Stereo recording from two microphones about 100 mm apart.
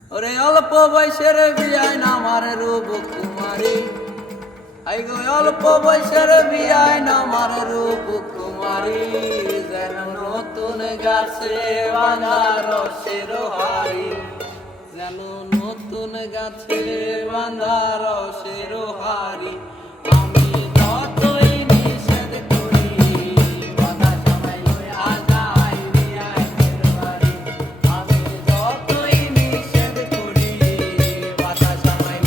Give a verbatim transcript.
ওরে অল্প বয়সের বিয়ায় আমার রূপ কুমারী, আই গো অল্প বয়সের বিয়ায় আমার রূপ কুমারী, যেন নতুন গাছে বাঁধা রসের হাড়ি, যেন নতুন গাছে বাঁধা রসের হাড়ি। আমি যতই নিষেধ করি বাধা সবাই লইয়া যায় বিয়ায়ের বাড়ি, আমি যতই নিষেধ করি বাধা সবাই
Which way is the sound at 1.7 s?
60° left (ahead or behind).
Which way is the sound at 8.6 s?
Centre (ahead or behind).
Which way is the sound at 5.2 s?
40° left (ahead or behind).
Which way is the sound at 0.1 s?
70° left (ahead or behind).